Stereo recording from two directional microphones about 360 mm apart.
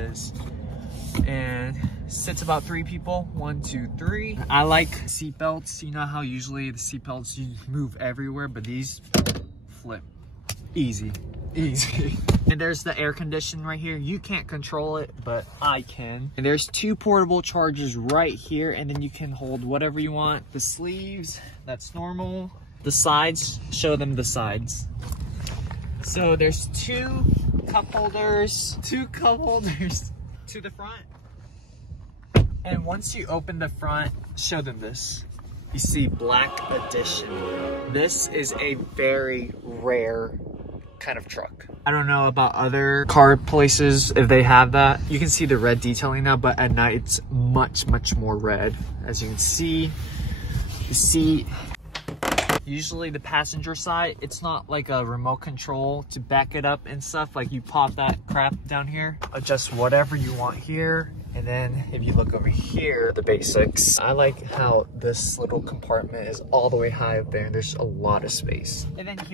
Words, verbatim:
And sits about three people. One, two, three. I like seat belts. You know how usually the seat belts you move everywhere, but these flip easy, easy. And there's the air conditioning right here. You can't control it, but I can. And there's two portable chargers right here, and then you can hold whatever you want. The sleeves, that's normal. The sides, show them the sides. So there's two cup holders, two cup holders to the front. And once you open the front, show them this. You see Black Edition. This is a very rare kind of truck. I don't know about other car places if they have that. You can see the red detailing now, but at night it's much, much more red. As you can see, the seat. Usually the passenger side, it's not like a remote control to back it up and stuff. Like you pop that crap down here, adjust whatever you want here. And then if you look over here, the basics, I like how this little compartment is all the way high up there and there's a lot of space. And then here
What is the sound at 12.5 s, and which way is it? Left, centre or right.
Speech, centre.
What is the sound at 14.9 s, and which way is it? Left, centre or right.
Speech, centre.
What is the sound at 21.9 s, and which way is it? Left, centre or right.
Speech, centre.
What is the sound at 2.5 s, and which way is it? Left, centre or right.
Speech, centre.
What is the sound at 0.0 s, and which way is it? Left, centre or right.
Vehicle, centre.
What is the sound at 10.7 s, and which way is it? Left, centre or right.
Speech, centre.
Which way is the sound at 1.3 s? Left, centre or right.
Centre.